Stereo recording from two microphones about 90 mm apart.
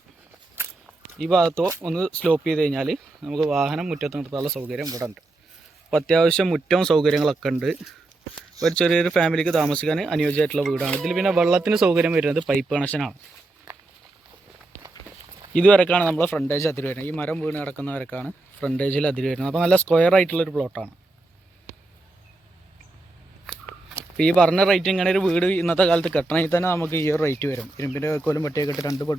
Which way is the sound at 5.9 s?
5° left (ahead or behind).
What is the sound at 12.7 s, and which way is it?
Speech, 15° left (ahead or behind).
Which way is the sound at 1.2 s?
5° left (ahead or behind).